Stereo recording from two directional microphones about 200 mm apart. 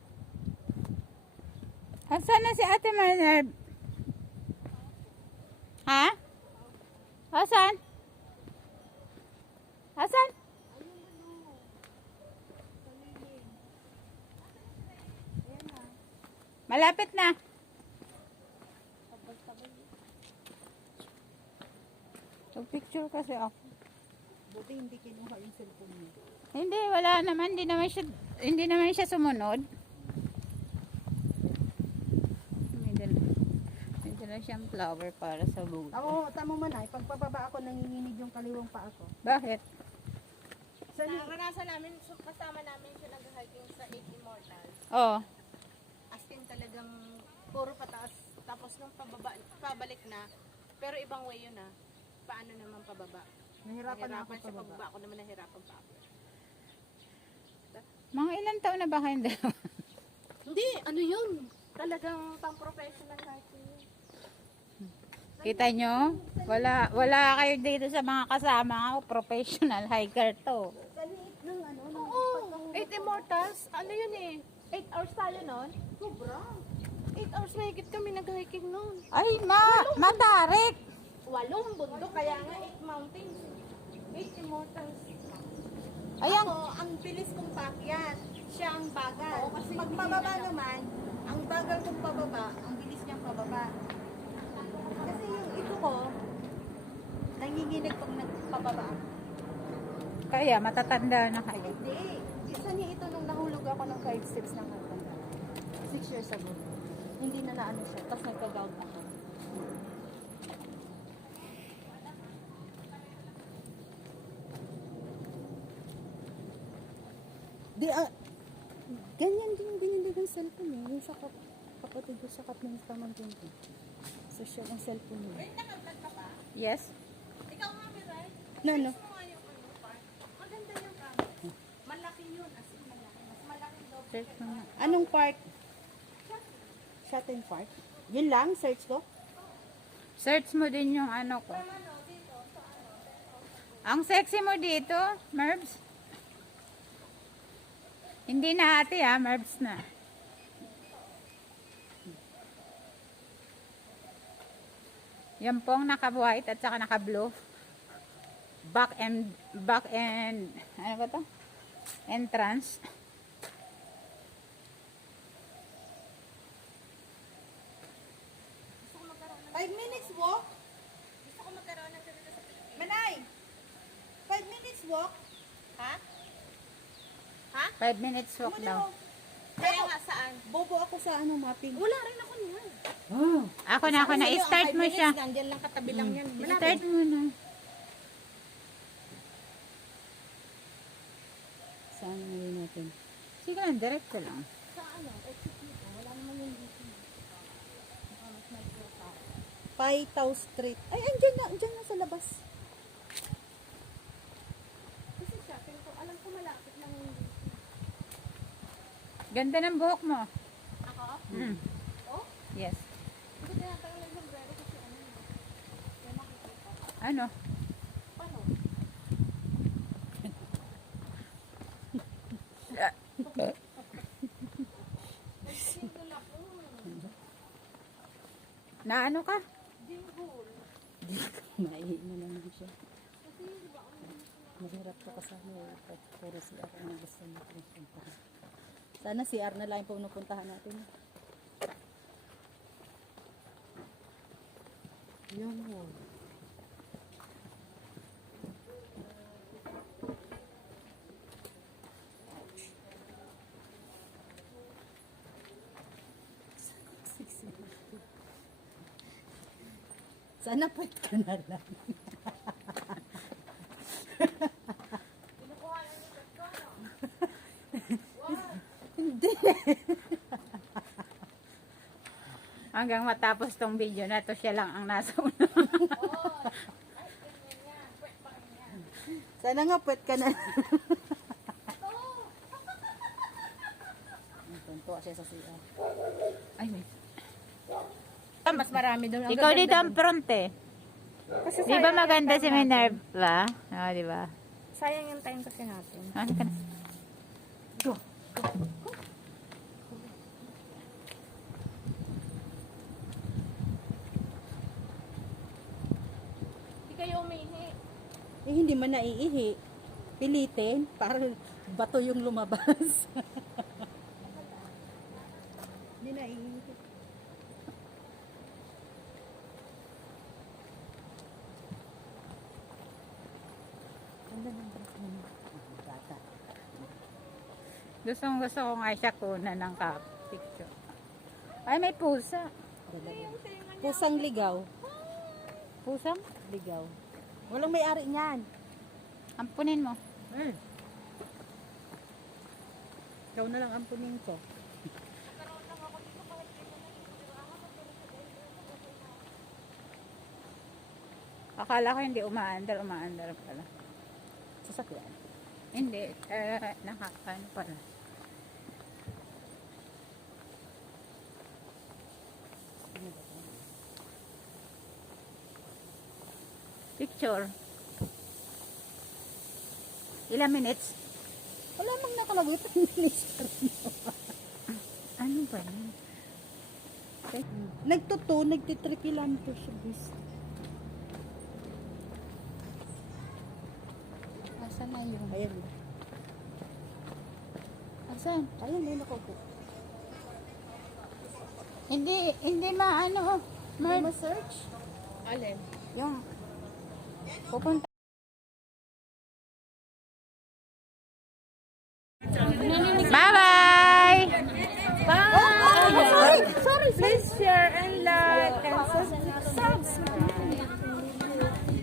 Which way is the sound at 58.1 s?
Centre (ahead or behind).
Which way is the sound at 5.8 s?
Centre (ahead or behind).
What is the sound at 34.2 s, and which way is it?
Speech, 5° left (ahead or behind).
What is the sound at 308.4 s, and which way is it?
Speech, 25° right (ahead or behind).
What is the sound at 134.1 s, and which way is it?
Speech, 10° left (ahead or behind).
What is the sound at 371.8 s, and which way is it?
Speech, 20° right (ahead or behind).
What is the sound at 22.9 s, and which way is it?
Speech, 15° left (ahead or behind).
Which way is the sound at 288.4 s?
5° right (ahead or behind).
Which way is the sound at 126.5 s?
15° left (ahead or behind).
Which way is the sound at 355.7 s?
5° left (ahead or behind).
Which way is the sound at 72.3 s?
5° left (ahead or behind).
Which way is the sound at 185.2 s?
40° right (ahead or behind).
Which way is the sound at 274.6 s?
10° left (ahead or behind).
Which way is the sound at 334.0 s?
25° right (ahead or behind).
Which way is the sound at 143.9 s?
5° left (ahead or behind).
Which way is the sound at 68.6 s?
10° left (ahead or behind).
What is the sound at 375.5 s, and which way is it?
Speech, 10° left (ahead or behind).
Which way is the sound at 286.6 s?
5° left (ahead or behind).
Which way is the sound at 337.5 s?
30° right (ahead or behind).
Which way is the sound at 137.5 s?
35° right (ahead or behind).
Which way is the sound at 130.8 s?
Centre (ahead or behind).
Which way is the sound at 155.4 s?
5° left (ahead or behind).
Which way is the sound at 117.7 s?
20° right (ahead or behind).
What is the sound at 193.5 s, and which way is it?
Speech, 20° right (ahead or behind).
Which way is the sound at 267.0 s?
10° right (ahead or behind).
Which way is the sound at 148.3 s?
5° left (ahead or behind).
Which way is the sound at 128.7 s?
35° right (ahead or behind).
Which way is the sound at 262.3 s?
20° right (ahead or behind).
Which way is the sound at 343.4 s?
65° right (ahead or behind).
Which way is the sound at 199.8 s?
25° right (ahead or behind).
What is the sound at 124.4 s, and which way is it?
Speech, 30° right (ahead or behind).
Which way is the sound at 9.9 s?
10° left (ahead or behind).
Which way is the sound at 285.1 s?
15° right (ahead or behind).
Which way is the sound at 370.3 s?
10° left (ahead or behind).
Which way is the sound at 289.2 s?
10° left (ahead or behind).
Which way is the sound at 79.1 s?
15° left (ahead or behind).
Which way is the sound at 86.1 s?
15° left (ahead or behind).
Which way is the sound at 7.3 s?
5° left (ahead or behind).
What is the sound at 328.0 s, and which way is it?
Speech, 5° left (ahead or behind).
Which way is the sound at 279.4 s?
15° right (ahead or behind).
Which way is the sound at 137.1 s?
30° right (ahead or behind).